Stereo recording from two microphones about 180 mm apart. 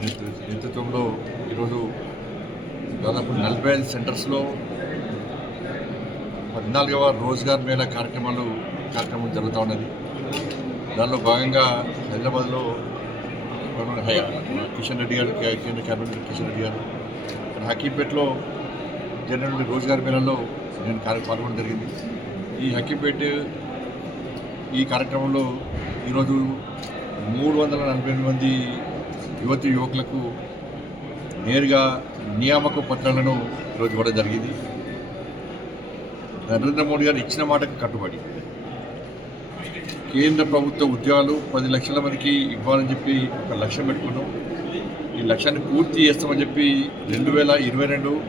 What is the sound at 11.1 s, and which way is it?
A man's voice, 30° right (ahead or behind).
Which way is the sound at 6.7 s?
30° right (ahead or behind).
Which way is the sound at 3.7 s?
30° right (ahead or behind).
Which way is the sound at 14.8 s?
30° right (ahead or behind).